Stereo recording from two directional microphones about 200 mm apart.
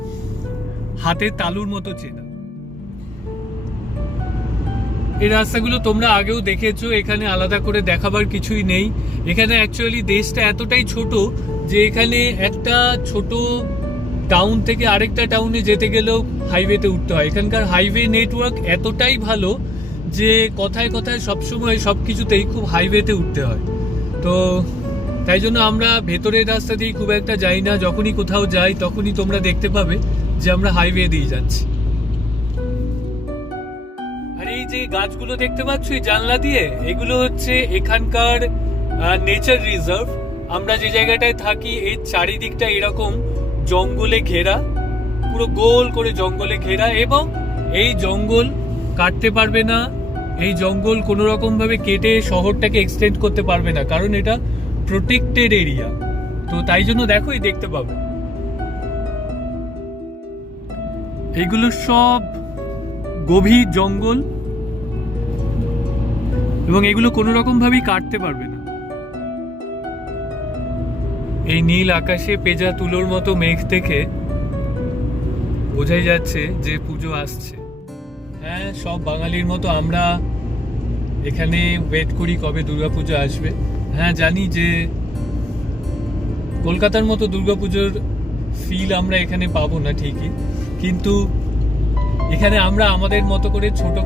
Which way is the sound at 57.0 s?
10° left (ahead or behind).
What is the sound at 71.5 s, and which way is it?
Speech, 5° right (ahead or behind).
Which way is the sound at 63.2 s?
10° left (ahead or behind).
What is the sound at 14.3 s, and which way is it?
Speech, 10° right (ahead or behind).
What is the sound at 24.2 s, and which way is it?
Music, 10° right (ahead or behind).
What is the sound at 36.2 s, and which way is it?
Speech, 5° left (ahead or behind).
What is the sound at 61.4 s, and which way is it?
Speech, 10° left (ahead or behind).